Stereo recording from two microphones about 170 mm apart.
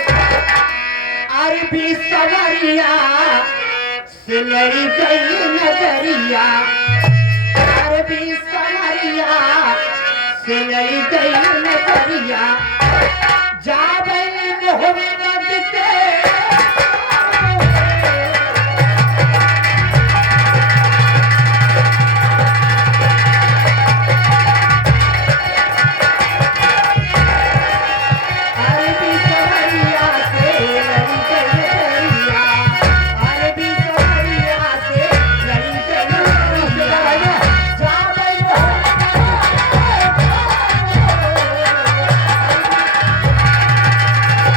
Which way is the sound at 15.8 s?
60° left (ahead or behind).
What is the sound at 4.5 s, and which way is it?
Music, 60° left (ahead or behind).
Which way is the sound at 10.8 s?
60° left (ahead or behind).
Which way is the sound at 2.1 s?
60° left (ahead or behind).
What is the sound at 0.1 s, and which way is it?
Music, 60° left (ahead or behind).